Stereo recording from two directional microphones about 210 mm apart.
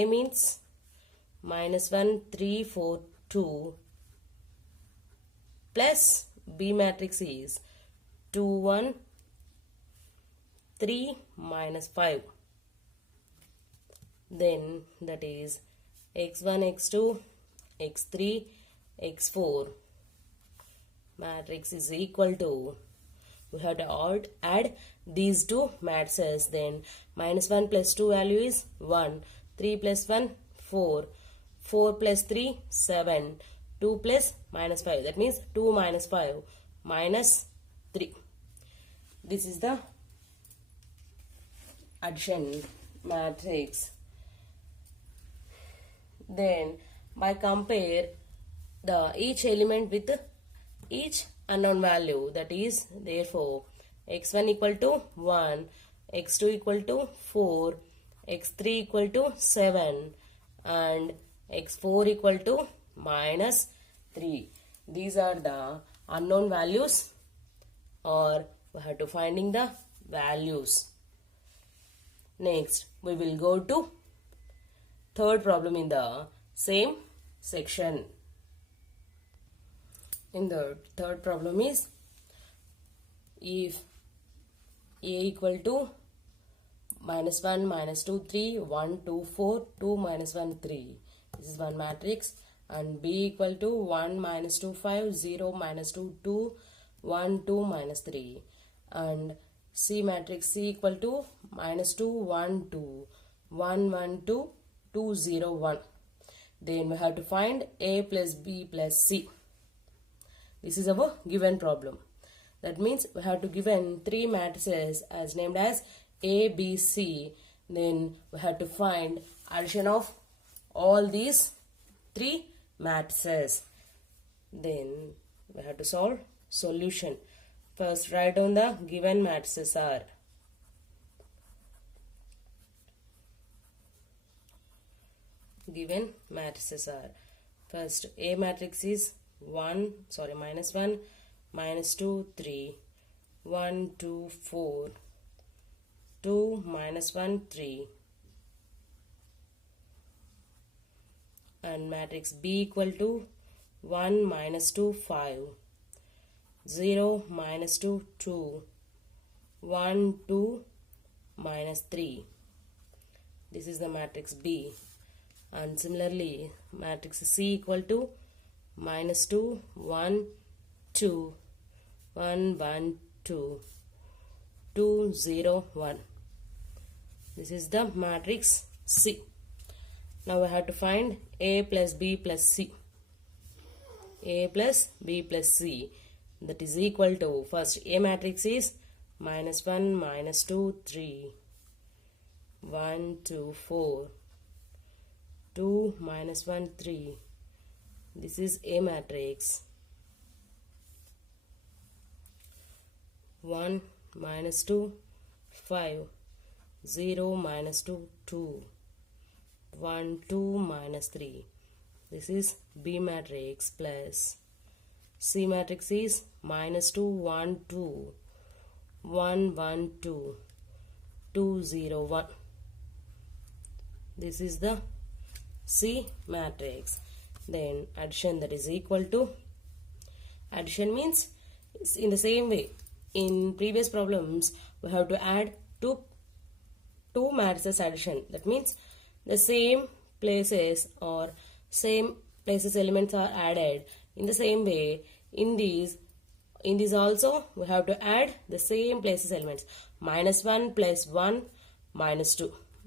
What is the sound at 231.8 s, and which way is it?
Speech, 30° left (ahead or behind).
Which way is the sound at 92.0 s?
20° left (ahead or behind).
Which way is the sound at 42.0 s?
20° left (ahead or behind).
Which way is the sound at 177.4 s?
35° left (ahead or behind).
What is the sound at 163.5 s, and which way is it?
Speech, 35° left (ahead or behind).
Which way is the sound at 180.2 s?
35° left (ahead or behind).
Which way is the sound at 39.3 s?
30° left (ahead or behind).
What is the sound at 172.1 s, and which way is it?
Speech, 35° left (ahead or behind).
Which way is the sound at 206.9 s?
30° left (ahead or behind).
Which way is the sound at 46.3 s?
40° left (ahead or behind).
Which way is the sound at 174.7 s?
35° left (ahead or behind).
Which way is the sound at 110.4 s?
20° left (ahead or behind).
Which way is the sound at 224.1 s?
35° left (ahead or behind).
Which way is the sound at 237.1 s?
30° left (ahead or behind).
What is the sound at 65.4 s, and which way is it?
Speech, 20° left (ahead or behind).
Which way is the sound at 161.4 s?
35° left (ahead or behind).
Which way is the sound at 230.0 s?
30° left (ahead or behind).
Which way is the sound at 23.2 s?
30° left (ahead or behind).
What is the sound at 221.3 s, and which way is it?
Speech, 30° left (ahead or behind).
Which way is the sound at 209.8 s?
35° left (ahead or behind).